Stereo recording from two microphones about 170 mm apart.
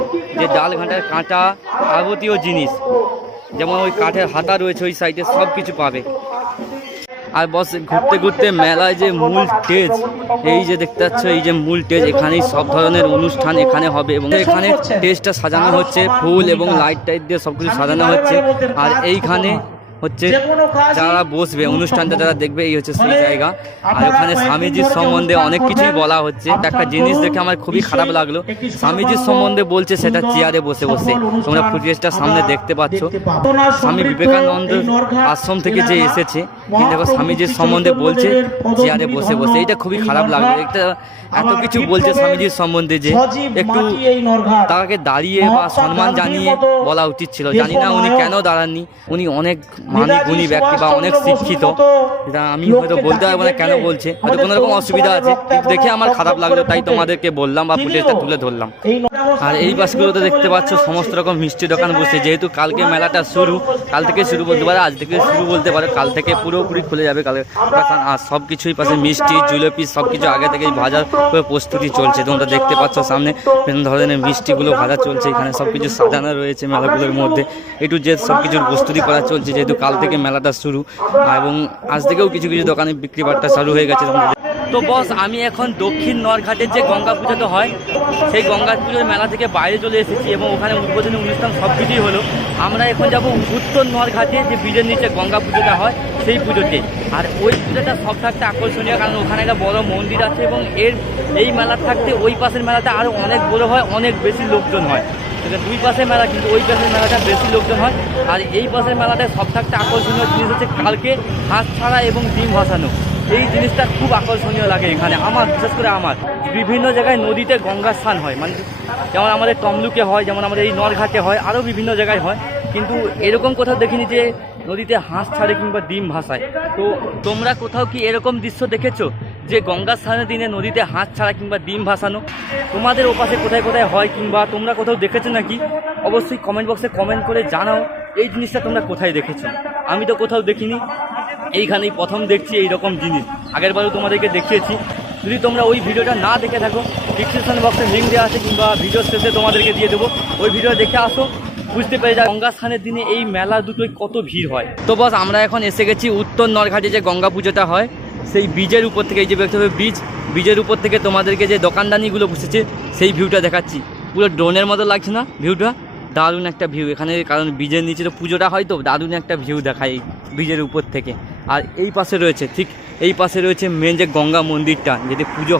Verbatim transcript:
যে ডাল ঘাঁটার কাঁটা যাবতীয় জিনিস, যেমন ওই কাঠের হাতা রয়েছে ওই সাইডে, সব কিছু পাবে। আর বস ঘুরতে ঘুরতে মেলায় যে মূল স্টেজ, এই যে দেখতে পাচ্ছ এই যে মূল স্টেজ, এখানেই সব ধরনের অনুষ্ঠান এখানে হবে এবং এখানে স্টেজটা সাজানো হচ্ছে ফুল এবং লাইট টাইট দিয়ে সব কিছু সাজানো হচ্ছে। আর এইখানে হচ্ছে যারা বসবে অনুষ্ঠানটা যারা দেখবে, এই হচ্ছে সেই জায়গা। আর ওখানে স্বামীজির সম্বন্ধে অনেক কিছুই বলা হচ্ছে। একটা জিনিস দেখে আমার খুবই খারাপ লাগলো, স্বামীজির সম্বন্ধে বলছে সেটা চেয়ারে বসে বসে। তোমরা ফুটেজটা সামনে দেখতে পাচ্ছ, স্বামী বিবেকানন্দ আশ্রম থেকে যে এসেছে, দেখো স্বামীজির সম্বন্ধে বলছে চেয়ারে বসে বসে। এটা খুবই খারাপ লাগলো। একটা এত কিছু বলছে স্বামীজির সম্বন্ধে যে একটু তাকে দাঁড়িয়ে বা সম্মান জানিয়ে বলা উচিত ছিল। জানি না উনি কেন দাঁড়াননি, উনি অনেক মানি গুণী ব্যক্তি বা অনেক শিক্ষিত, এটা আমি হয়তো বলতে পারবো না কেন বলছে, হয়তো কোনো রকম অসুবিধা আছে, কিন্তু দেখে আমার খারাপ লাগলো, তাই তোমাদেরকে বললাম বা ফুটেজটা তুলে ধরলাম। আর এই বাসগুলোতে দেখতে পাচ্ছ সমস্ত রকম মিষ্টি দোকান বসে, যেহেতু কালকে মেলাটা শুরু, কাল থেকে শুরু বলতে পারে, আজ থেকে শুরু বলতে পারে, কাল থেকে পুরোপুরি খুলে যাবে কালকে। আর সব কিছুই পাশে মিষ্টি জিলিপি সব কিছু আগে থেকেই ভাজার প্রস্তুতি চলছে। তোমরা দেখতে পাচ্ছ সামনে বিভিন্ন ধরনের মিষ্টিগুলো ভাজা চলছে, এখানে সব কিছু সাজানো রয়েছে মেলাগুলোর মধ্যে, একটু যে সব কিছুর প্রস্তুতি করা চলছে, যেহেতু কাল থেকে মেলাটা শুরু। এবং আজ থেকেও কিছু কিছু দোকানে বিক্রি বাট্টা চালু হয়ে গেছে। তো বস আমি এখন দক্ষিণ নরঘাটের যে গঙ্গা পুজো তো হয়, সেই গঙ্গা পুজোর মেলা থেকে বাইরে চলে এসেছি এবং ওখানে উদ্বোধনী অনুষ্ঠান সব কিছুই হলো। আমরা এখন যাব উত্তর নরঘাটে যে ব্রিজের নিচে গঙ্গা পুজোটা হয় সেই পুজোতে। আর ওই পুজোটা সব থাকতে আকর্ষণীয়, কারণ ওখানে একটা বড় মন্দির আছে এবং এর এই মেলার থাকতে ওই পাশের মেলাটা আরও অনেক বড় হয়, অনেক বেশি লোকজন হয়। দুই পাশের মেলা, কিন্তু ওই পাশের মেলাটা বেশি লোকজন হয়। আর এই পাশের মেলাটায় সব থাকতে আকর্ষণীয় জিনিস হচ্ছে কালকে হাঁস ছাড়া এবং ডিম ভাসানো, এই জিনিসটা খুব আকর্ষণীয় লাগে এখানে আমার, বিশেষ করে আমার। বিভিন্ন জায়গায় নদীতে গঙ্গা স্নান হয়, মানে যেমন আমাদের তমলুকে হয়, যেমন আমাদের এই নরঘাটে হয়, আরও বিভিন্ন জায়গায় হয়, কিন্তু এরকম কোথাও দেখিনি যে নদীতে হাঁস ছাড়ে কিংবা ডিম ভাসায়। তো তোমরা কোথাও কি এরকম দৃশ্য দেখেছো যে গঙ্গা স্নানের দিনে নদীতে হাঁস ছাড়া কিংবা ডিম ভাসানো? তোমাদের ওপাশে কোথায় কোথায় হয় কিংবা তোমরা কোথাও দেখেছো নাকি? অবশ্যই কমেন্ট বক্সে কমেন্ট করে জানাও এই জিনিসটা তোমরা কোথায় দেখেছো। আমি তো কোথাও দেখিনি, এইখানেই প্রথম দেখছি এই রকম জিনিস। আগের বারও তোমাদেরকে দেখিয়েছি। যদি তোমরা ওই ভিডিওটা না দেখে থাকো, ডিসক্রিপশন বক্সে লিঙ্ক দেওয়া আছে কিংবা ভিডিও শেষে তোমাদেরকে দিয়ে দেবো, ওই ভিডিও দেখে আসো, বুঝতে পেরে যায় গঙ্গা স্নানের দিনে এই মেলা দুটোই কত ভিড় হয়। তো বস আমরা এখন এসে গেছি উত্তর নরঘাটে যে গঙ্গা পুজোটা হয় সেই ব্রিজের উপর থেকে। এই যে দেখতে হবে ব্রিজ, ব্রিজের উপর থেকে তোমাদেরকে যে দোকানদানিগুলো বসেছে সেই ভিউটা দেখাচ্ছি। পুরো ড্রোনের মতো লাগছে না ভিউটা? দারুণ একটা ভিউ এখানে, কারণ ব্রিজের নিচে তো পুজোটা হয়, তো দারুণ একটা ভিউ দেখায় এই ব্রিজের উপর থেকে। আর এই পাশে রয়েছে, ঠিক এই পাশে রয়েছে মেন যে গঙ্গা মন্দিরটা, যেটি পুজো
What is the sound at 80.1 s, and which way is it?
A man's voice, 20° left (ahead or behind).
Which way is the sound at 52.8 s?
20° left (ahead or behind).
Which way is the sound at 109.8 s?
40° left (ahead or behind).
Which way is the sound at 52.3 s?
40° left (ahead or behind).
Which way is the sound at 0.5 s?
10° left (ahead or behind).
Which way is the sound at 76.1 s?
5° left (ahead or behind).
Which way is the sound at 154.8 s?
5° left (ahead or behind).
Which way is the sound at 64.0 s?
10° right (ahead or behind).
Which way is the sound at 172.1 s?
Centre (ahead or behind).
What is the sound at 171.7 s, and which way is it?
Speech, 15° right (ahead or behind).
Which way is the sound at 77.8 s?
Centre (ahead or behind).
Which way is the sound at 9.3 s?
15° left (ahead or behind).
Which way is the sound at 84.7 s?
Centre (ahead or behind).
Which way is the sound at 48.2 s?
10° left (ahead or behind).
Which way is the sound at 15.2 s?
15° left (ahead or behind).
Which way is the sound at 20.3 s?
65° left (ahead or behind).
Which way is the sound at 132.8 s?
10° right (ahead or behind).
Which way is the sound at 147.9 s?
10° right (ahead or behind).